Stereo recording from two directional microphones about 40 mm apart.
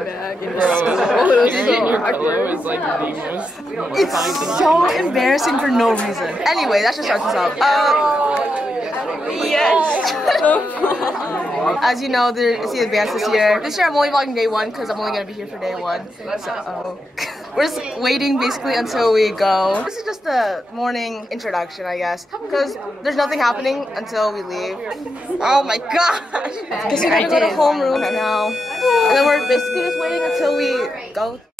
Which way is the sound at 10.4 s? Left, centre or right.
Left.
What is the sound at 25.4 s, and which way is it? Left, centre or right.
A woman's voice, centre.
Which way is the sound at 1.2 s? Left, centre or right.
Right.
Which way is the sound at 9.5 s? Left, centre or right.
Centre.